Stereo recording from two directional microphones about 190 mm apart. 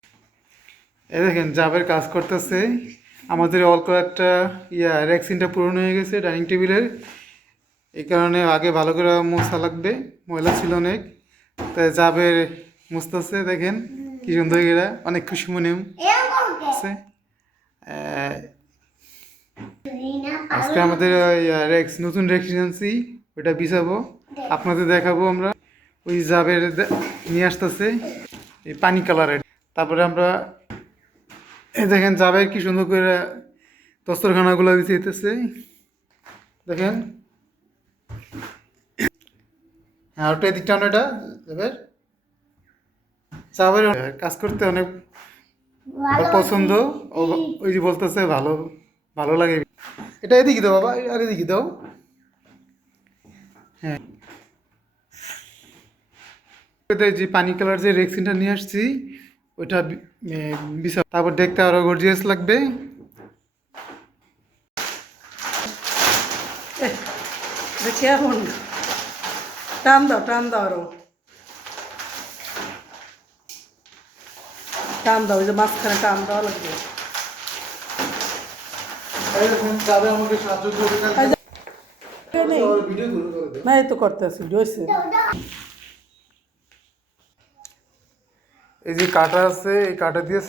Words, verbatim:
এই দেখেন জাবের কাজ করতেছে। আমাদের অল কালারটা ইয়া র্যাকসিনটা পুরনো হয়ে গেছে ডাইনিং টেবিলের, এই কারণে আগে ভালো করে মোছা লাগবে, ময়লা ছিল অনেক, তাই জাবের মুছতেছে। দেখেন কি সুন্দর, এরা অনেক খুশি মনে আছে। আজকে আমাদের র্যাক্স নতুন র্যাক্স আনছি, ওইটা বিছাবো, আপনাদের দেখাবো আমরা। ওই জাবের নিয়ে আসতেছে এই পানি কালারের। তারপরে আমরা এই দেখেন জাবের কি সুন্দর করে দস্তরখানাগুলো বিছিয়েতেছে দেখেন। হ্যাঁ ওটা এদিকটা এটা জাবের জাবের কাজ করতে অনেক পছন্দ, ওই যে বলতেছে ভালো ভালো লাগে। এটা এদিকে দাও বাবা, আর এদিকে দাও। হ্যাঁ যে পানি কালার যে রেক্সিনটা নিয়ে আসছি ওইটা বিছা, তারপর দেখতে আরো গর্জিয়াস লাগবে। টান দাও টান দাও আরো টান দাও, ওই যে মাঝখানে টান দেওয়া লাগবে। না এই তো করতে আছি হয়েছে। এই যে কাটা আছে এই কাটা দিয়ে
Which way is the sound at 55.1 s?
35° left (ahead or behind).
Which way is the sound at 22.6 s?
5° left (ahead or behind).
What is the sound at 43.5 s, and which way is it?
Speech, 10° left (ahead or behind).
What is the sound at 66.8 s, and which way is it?
Dog, 5° left (ahead or behind).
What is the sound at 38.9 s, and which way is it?
Chewing, 5° left (ahead or behind).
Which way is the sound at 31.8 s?
5° left (ahead or behind).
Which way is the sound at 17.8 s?
10° left (ahead or behind).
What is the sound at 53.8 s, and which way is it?
Speech, 5° left (ahead or behind).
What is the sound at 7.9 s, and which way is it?
Speech, 5° left (ahead or behind).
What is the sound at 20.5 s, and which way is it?
Speech, 5° left (ahead or behind).